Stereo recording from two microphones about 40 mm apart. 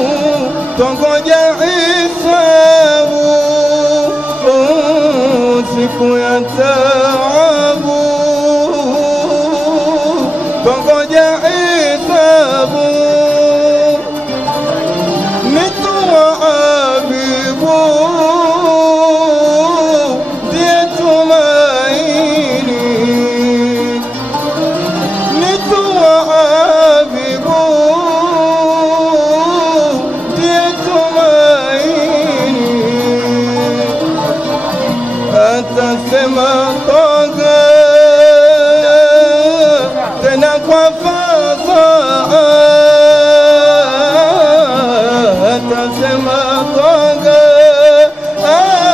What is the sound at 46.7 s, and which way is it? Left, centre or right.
Music, centre.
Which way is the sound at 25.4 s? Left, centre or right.
Centre.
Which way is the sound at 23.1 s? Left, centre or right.
Centre.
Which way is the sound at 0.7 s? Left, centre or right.
Centre.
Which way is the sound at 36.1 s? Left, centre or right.
Centre.